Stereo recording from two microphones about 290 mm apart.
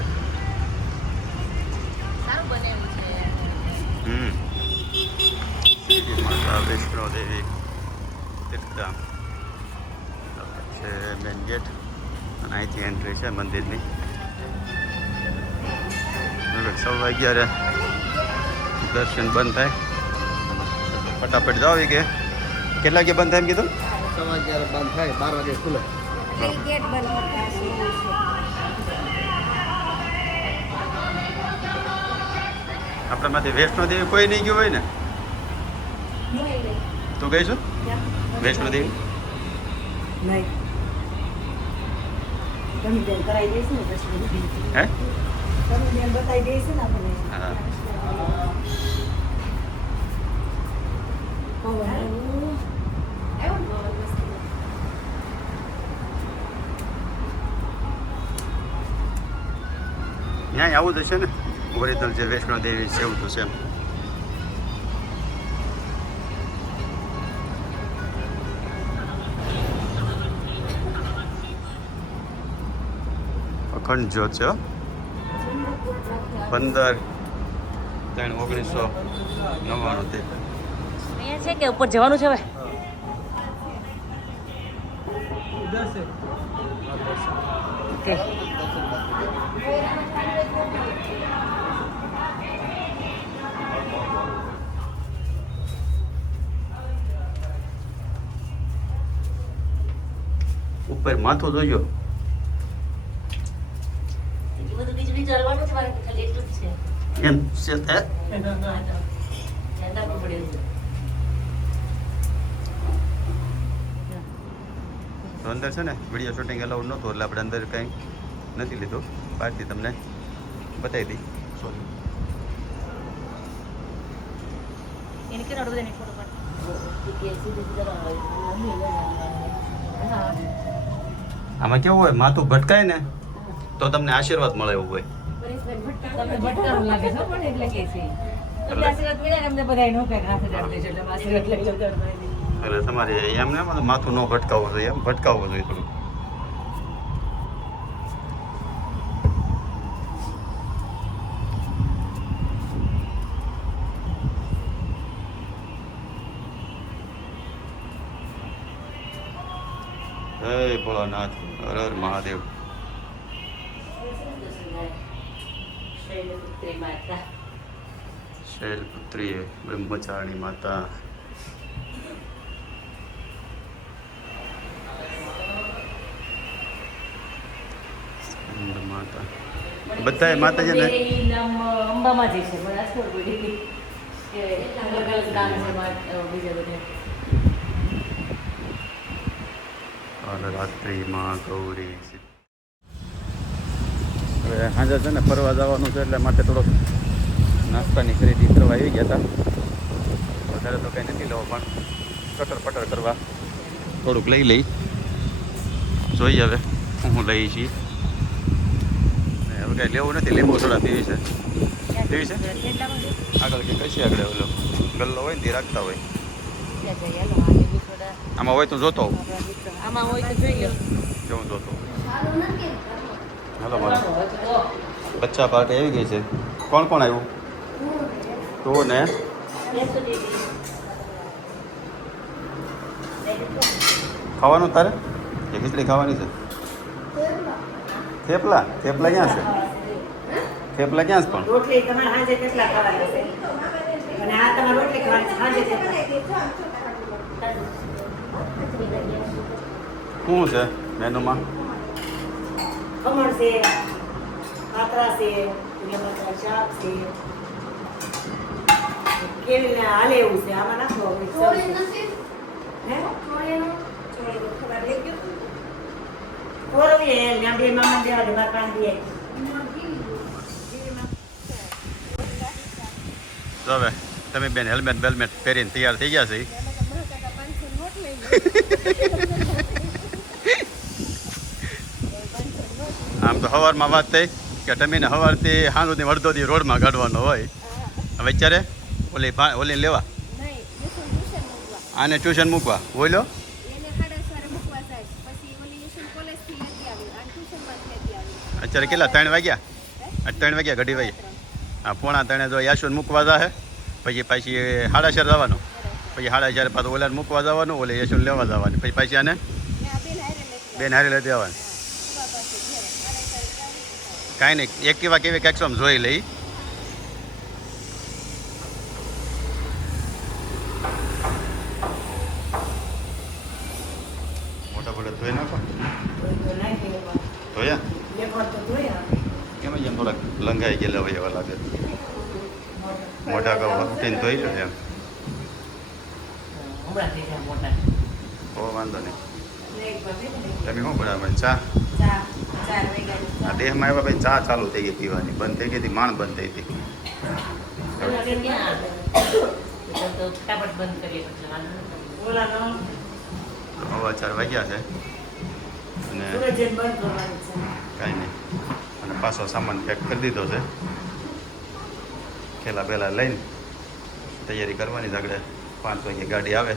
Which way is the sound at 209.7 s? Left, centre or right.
Centre.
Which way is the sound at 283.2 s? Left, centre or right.
Centre.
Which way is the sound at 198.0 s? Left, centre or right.
Centre.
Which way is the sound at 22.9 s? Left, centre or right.
Centre.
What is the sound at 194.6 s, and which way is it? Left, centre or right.
Speech, centre.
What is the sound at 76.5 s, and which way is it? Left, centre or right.
Speech, centre.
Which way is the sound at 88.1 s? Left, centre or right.
Centre.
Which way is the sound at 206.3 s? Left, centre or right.
Centre.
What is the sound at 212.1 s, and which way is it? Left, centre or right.
Speech, centre.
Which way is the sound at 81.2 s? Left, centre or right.
Centre.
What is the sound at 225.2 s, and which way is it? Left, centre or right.
Speech, centre.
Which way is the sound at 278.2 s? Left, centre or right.
Centre.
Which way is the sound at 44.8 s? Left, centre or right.
Centre.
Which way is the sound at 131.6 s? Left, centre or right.
Centre.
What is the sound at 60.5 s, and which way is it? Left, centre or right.
Speech, centre.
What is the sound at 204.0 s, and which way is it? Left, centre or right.
Speech, right.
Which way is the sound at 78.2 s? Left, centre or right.
Centre.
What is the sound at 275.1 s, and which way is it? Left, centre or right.
Speech, centre.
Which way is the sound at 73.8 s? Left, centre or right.
Centre.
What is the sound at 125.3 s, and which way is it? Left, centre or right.
Speech, centre.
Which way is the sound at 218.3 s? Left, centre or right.
Centre.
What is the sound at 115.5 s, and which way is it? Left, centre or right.
Speech, centre.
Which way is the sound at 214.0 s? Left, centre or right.
Centre.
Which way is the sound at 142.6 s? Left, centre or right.
Centre.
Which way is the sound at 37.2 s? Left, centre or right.
Centre.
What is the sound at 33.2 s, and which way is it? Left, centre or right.
Speech, centre.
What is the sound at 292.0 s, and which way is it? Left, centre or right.
Speech, centre.